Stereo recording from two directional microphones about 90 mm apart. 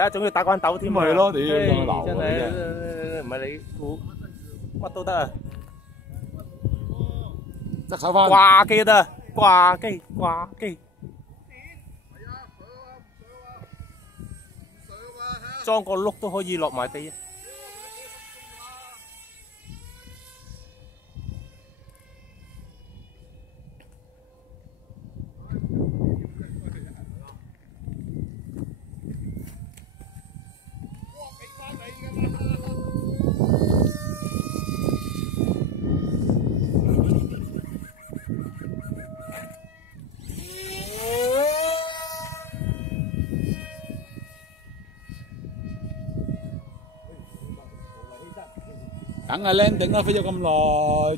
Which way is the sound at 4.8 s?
30° left (ahead or behind).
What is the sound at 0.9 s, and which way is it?
Speech, 30° right (ahead or behind).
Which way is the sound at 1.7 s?
55° right (ahead or behind).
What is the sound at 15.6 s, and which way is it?
Speech, 35° left (ahead or behind).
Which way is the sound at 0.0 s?
35° left (ahead or behind).